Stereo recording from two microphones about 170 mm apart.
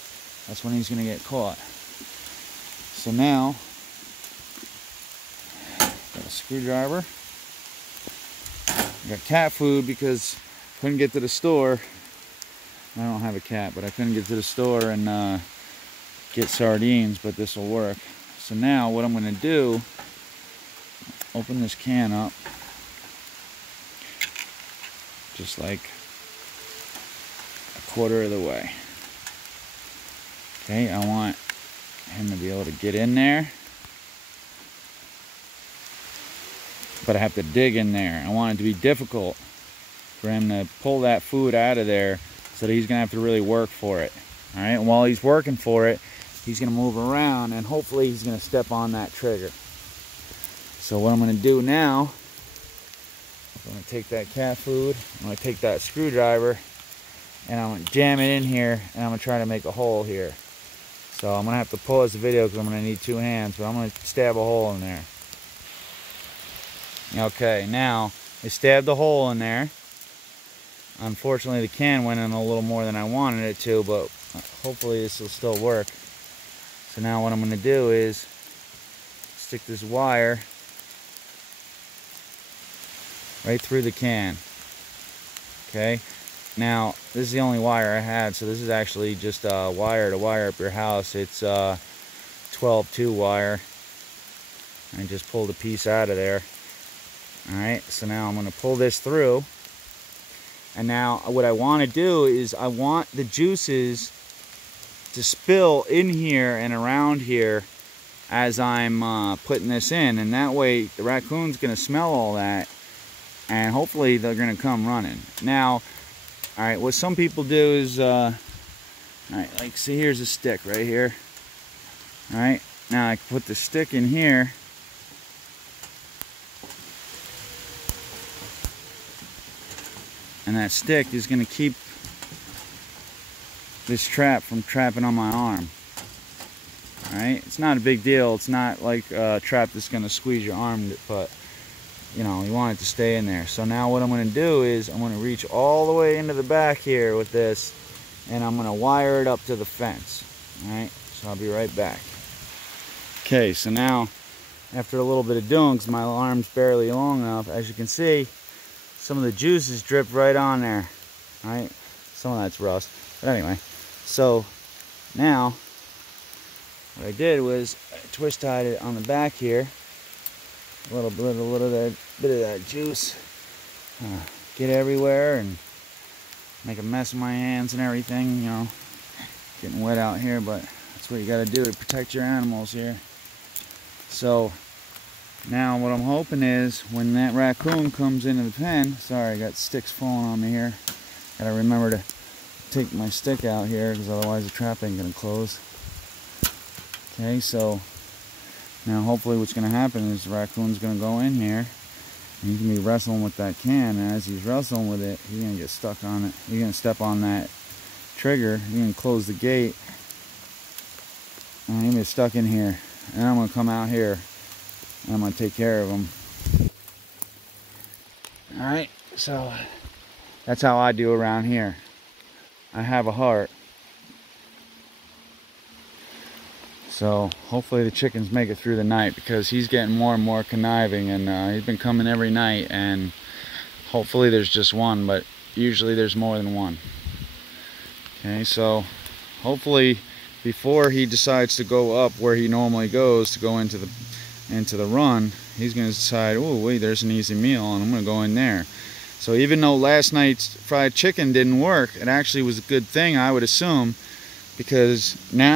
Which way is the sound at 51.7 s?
15° left (ahead or behind).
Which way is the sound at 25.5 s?
Centre (ahead or behind).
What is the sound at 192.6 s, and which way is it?
Speech, 20° left (ahead or behind).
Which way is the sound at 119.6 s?
30° left (ahead or behind).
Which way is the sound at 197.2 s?
25° left (ahead or behind).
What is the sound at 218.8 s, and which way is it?
Speech, 45° left (ahead or behind).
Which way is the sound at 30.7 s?
Centre (ahead or behind).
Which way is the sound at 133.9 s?
10° left (ahead or behind).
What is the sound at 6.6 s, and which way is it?
Speech, centre (ahead or behind).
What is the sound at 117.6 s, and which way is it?
Speech, 25° left (ahead or behind).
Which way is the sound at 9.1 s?
5° left (ahead or behind).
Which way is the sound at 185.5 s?
5° left (ahead or behind).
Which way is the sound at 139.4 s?
15° left (ahead or behind).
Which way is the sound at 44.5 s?
15° left (ahead or behind).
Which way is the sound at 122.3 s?
15° left (ahead or behind).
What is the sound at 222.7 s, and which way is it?
Speech, 5° left (ahead or behind).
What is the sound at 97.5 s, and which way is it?
Speech, 10° left (ahead or behind).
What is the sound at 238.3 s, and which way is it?
Speech, 10° left (ahead or behind).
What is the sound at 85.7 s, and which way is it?
Speech, 5° left (ahead or behind).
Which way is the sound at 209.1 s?
15° left (ahead or behind).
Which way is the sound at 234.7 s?
10° right (ahead or behind).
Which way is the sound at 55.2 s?
10° left (ahead or behind).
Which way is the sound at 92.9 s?
10° left (ahead or behind).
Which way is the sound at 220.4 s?
15° left (ahead or behind).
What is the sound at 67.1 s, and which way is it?
Speech, 5° left (ahead or behind).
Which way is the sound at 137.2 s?
10° left (ahead or behind).